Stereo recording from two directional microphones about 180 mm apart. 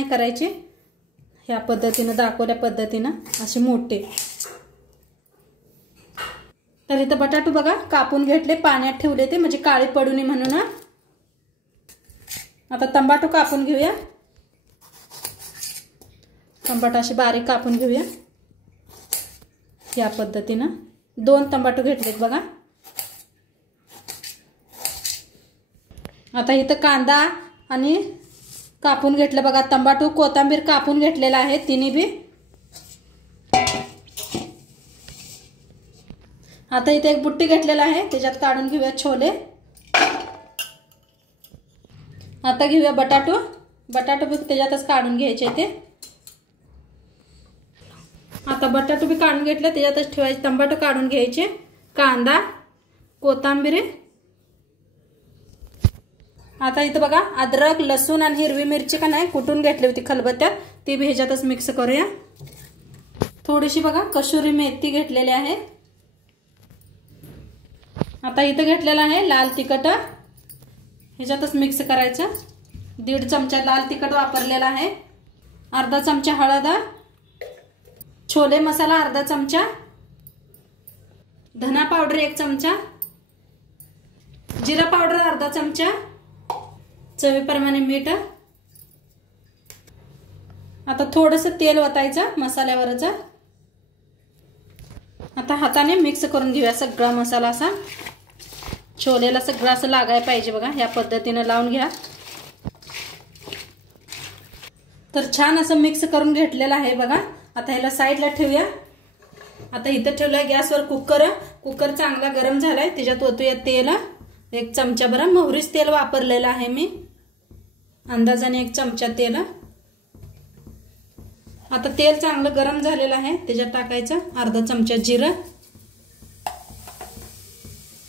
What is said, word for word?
करायचे ह्या पद्धतीने दाखवल्या पद्धतीने असे मोठे। तर इथं बटाटू बघा कापून घेतले, पाण्यात ठेवले ते म्हणजे काळे पडू नये म्हणून। आता टमाटो कापून घेऊया। टमाटो असे बारीक कापून घेऊया या पद्धतीने। दोन टमाटो घेतलेत बघा। आता इथं कांदा आणि कापून घेतलं बघा, टमाटो कोथिंबीर कापून घेतलेला आहे तिन्ही बी। आता इथे एक बुट्टी घेतलेला आहे त्याच्यात काढून घेऊया छोले। आता घेऊया बटाटो, बटाटो बी त्याच्यातच काढून घ्यायचे ते। आता बटाटो बी काढून घेतले त्याच्यातच ठेवायचे, टमाटो काढून घ्यायचे, कांदा कोथिंबीर। आता इथं बघा अद्रक लसूण आणि हिरवी मिरची का नाही कुटून घेतली होती खलबत्त्यात, ती बी ह्याच्यातच मिक्स करूया। थोडीशी बघा कसुरी मेथी घेतलेली आहे। आता इथं घेतलेला आहे लाल तिखट, ह्याच्यातच मिक्स करायचं। दीड चमचा लाल तिखट वापरलेला आहे, अर्धा चमचा हळद, छोले मसाला अर्धा चमचा, धना पावडर एक चमचा, जिरा पावडर अर्धा चमचा, चवीप्रमाणे मीठ। आता थोडंसं तेल ओतायचं मसाल्यावरच। आता हाताने मिक्स करून घेऊया सगळा मसाला असा, छोलेला सगळं असं लागायला पाहिजे बघा, या पद्धतीने लावून घ्या। तर छान असं मिक्स करून घेतलेलं आहे बघा। आता ह्याला साईडला ठेवूया। आता इथं ठेवलंय गॅसवर कुकर, कुकर चांगला गरम झालाय, त्याच्यात ओतूया तेल एक चमचा भर, मोहरीच तेल वापरलेलं आहे मी, अंदाजाने एक चमचा तेल। आता तेल चांगलं गरम झालेलं आहे त्याच्यात टाकायचं अर्धा चमचा जिरं,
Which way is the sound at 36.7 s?
35° right (ahead or behind).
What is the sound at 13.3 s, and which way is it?
Speech, 25° right (ahead or behind).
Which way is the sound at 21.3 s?
25° right (ahead or behind).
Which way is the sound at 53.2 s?
5° left (ahead or behind).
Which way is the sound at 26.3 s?
35° right (ahead or behind).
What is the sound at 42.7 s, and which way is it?
A woman's voice, 30° right (ahead or behind).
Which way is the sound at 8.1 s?
20° right (ahead or behind).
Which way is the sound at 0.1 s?
20° right (ahead or behind).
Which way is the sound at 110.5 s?
40° right (ahead or behind).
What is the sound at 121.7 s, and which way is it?
A woman's voice, 40° right (ahead or behind).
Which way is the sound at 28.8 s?
30° right (ahead or behind).